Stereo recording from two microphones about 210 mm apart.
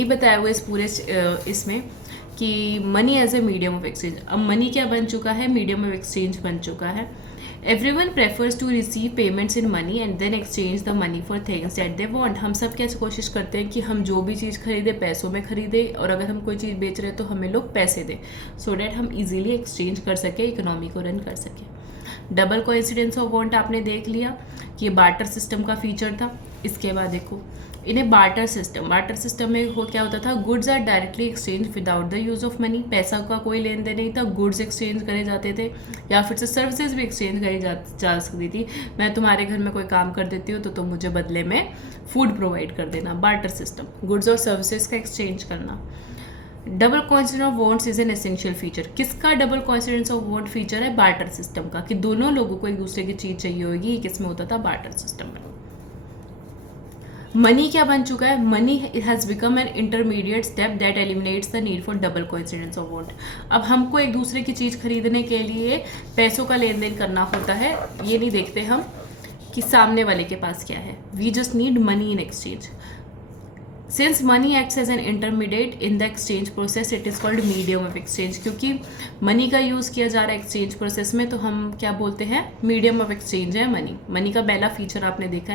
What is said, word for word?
ये बताया हुआ इस पूरे इसमें कि money as a medium of exchange. अब मनी क्या बन चुका है, मीडियम ऑफ एक्सचेंज बन चुका है। Everyone prefers to receive payments in money and then exchange the money for things that they want. हम सब क्या कोशिश करते हैं कि हम जो भी चीज़ खरीदे पैसों में खरीदे, और अगर हम कोई चीज़ बेच रहे हैं तो हमें लोग पैसे दें, सो डैट हम इजीली एक्सचेंज कर सके, इकोनॉमी को रन कर सके। डबल कोइंसिडेंस ऑफ वांट आपने देख लिया कि ये बार्टर सिस्टम का फीचर था। इसके बाद देखो इन्हें बार्टर सिस्टम, बार्टर सिस्टम में हो क्या होता था, goods are directly exchange without the use of money. पैसा का कोई लेन देन नहीं था, गुड्स एक्सचेंज करे जाते थे या फिर से सर्विसेज भी एक्सचेंज करी जा, जा सकती थी। मैं तुम्हारे घर में कोई काम कर देती हूँ तो तुम मुझे बदले में फूड प्रोवाइड कर देना, बार्टर सिस्टम, गुड्स और सर्विसेज का एक्सचेंज करना। Double coincidence of wants is an essential feature. किसका double coincidence of want feature है, बार्टर सिस्टम का, कि दोनों लोगों को एक दूसरे की चीज़ चाहिए होगी। किसमें होता था, बार्टर सिस्टम में। मनी क्या बन चुका है, money has become an intermediate step that eliminates the need for double coincidence of want. अब हमको एक दूसरे की चीज़ खरीदने के लिए पैसों का लेन देन करना होता है, ये नहीं देखते हम कि सामने वाले के पास क्या है। We just need money in exchange. Since money acts as an intermediate in the exchange process it is called medium of exchange. क्योंकि मनी का यूज़ किया जा रहा है एक्सचेंज प्रोसेस में, तो हम क्या बोलते हैं, मीडियम ऑफ एक्सचेंज है मनी। मनी का पहला फीचर आपने देखा है।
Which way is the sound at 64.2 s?
60° left (ahead or behind).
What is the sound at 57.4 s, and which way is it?
A woman's voice, 65° left (ahead or behind).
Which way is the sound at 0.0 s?
60° left (ahead or behind).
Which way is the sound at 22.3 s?
65° left (ahead or behind).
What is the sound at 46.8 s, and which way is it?
A woman's voice, 60° left (ahead or behind).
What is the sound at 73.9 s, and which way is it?
A woman's voice, 60° left (ahead or behind).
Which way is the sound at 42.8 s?
60° left (ahead or behind).